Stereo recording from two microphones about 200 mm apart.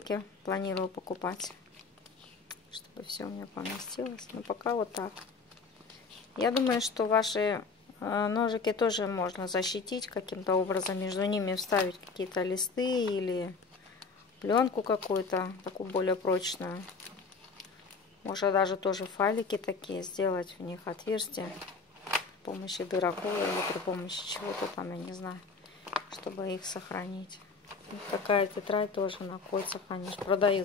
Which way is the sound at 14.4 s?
20° left (ahead or behind).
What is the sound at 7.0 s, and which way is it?
A woman's voice, 20° left (ahead or behind).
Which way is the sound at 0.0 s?
20° left (ahead or behind).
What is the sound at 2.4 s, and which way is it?
A woman's voice, 20° left (ahead or behind).